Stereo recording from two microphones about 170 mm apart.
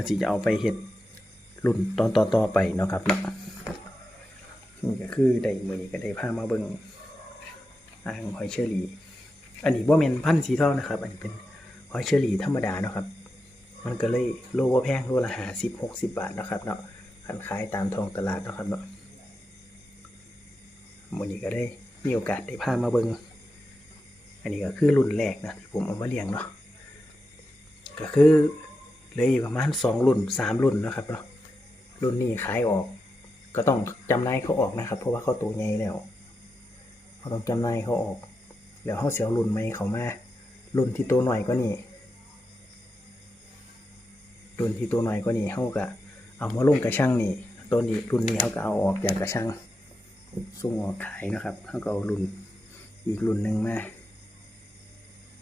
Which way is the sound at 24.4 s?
Centre (ahead or behind).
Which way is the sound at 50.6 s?
15° left (ahead or behind).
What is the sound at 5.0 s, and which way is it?
Speech, 5° left (ahead or behind).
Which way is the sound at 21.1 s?
5° left (ahead or behind).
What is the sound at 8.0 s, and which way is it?
Speech, 5° left (ahead or behind).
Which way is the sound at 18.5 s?
10° left (ahead or behind).